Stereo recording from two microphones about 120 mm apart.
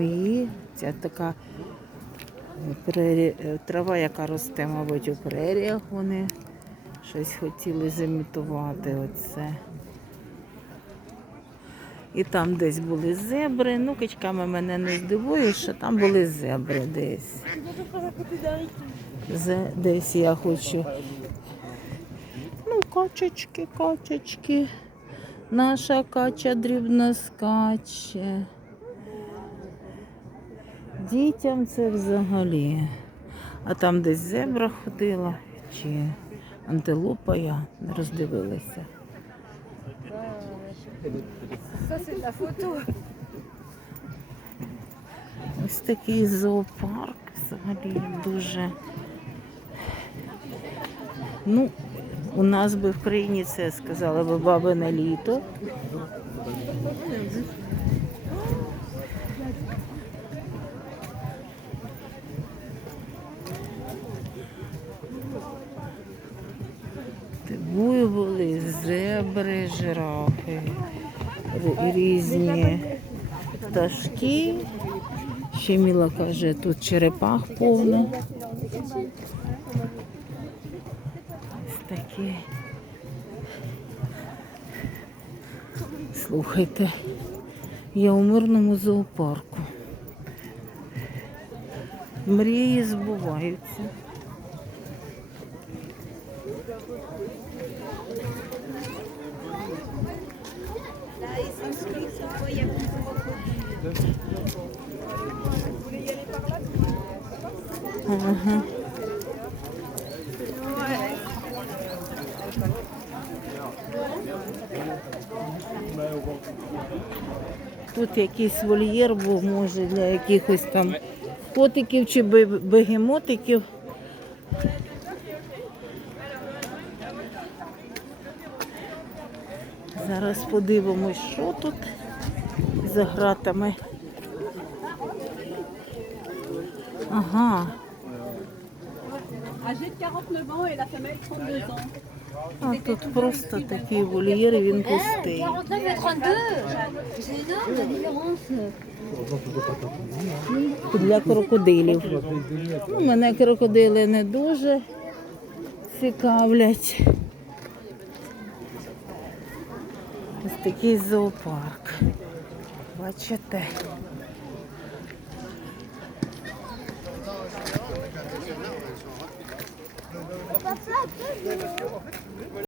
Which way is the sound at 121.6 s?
50° left (ahead or behind).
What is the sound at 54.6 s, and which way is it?
Speech, 35° left (ahead or behind).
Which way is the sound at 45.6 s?
30° left (ahead or behind).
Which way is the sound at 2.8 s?
20° right (ahead or behind).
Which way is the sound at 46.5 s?
10° left (ahead or behind).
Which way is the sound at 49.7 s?
65° left (ahead or behind).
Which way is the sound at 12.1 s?
20° left (ahead or behind).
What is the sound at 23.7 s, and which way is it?
Speech, 20° left (ahead or behind).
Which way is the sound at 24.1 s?
40° left (ahead or behind).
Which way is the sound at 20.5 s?
50° left (ahead or behind).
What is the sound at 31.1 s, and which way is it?
A woman's voice, 15° left (ahead or behind).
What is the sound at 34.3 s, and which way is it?
A woman's voice, 15° left (ahead or behind).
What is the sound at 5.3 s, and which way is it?
Speech, centre (ahead or behind).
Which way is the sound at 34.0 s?
30° left (ahead or behind).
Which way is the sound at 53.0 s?
10° left (ahead or behind).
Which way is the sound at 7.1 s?
15° right (ahead or behind).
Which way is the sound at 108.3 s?
50° left (ahead or behind).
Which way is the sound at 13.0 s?
5° right (ahead or behind).